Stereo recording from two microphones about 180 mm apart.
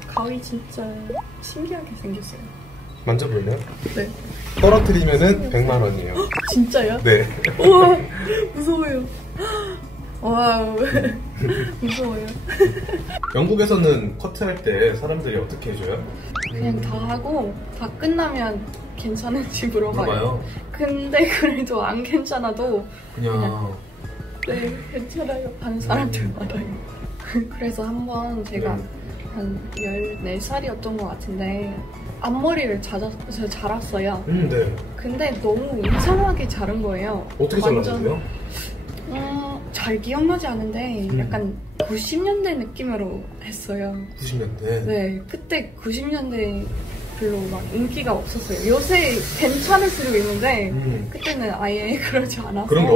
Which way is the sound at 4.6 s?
Centre (ahead or behind).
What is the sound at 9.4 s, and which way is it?
Gasp, 15° right (ahead or behind).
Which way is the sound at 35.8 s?
Centre (ahead or behind).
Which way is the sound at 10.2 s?
10° right (ahead or behind).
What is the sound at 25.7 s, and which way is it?
A woman's voice, 10° right (ahead or behind).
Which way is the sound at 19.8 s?
10° right (ahead or behind).